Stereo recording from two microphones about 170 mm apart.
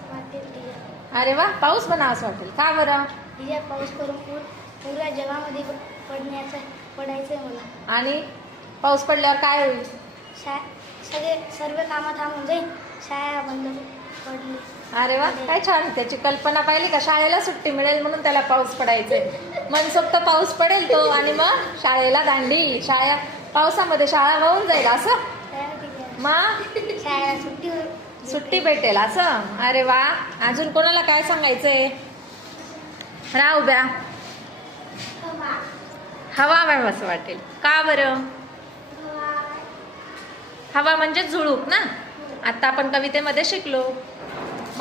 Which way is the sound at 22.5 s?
25° right (ahead or behind).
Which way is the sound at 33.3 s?
20° right (ahead or behind).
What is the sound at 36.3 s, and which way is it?
A woman's voice, 5° right (ahead or behind).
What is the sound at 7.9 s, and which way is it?
A woman's voice, 20° right (ahead or behind).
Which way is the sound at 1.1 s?
20° right (ahead or behind).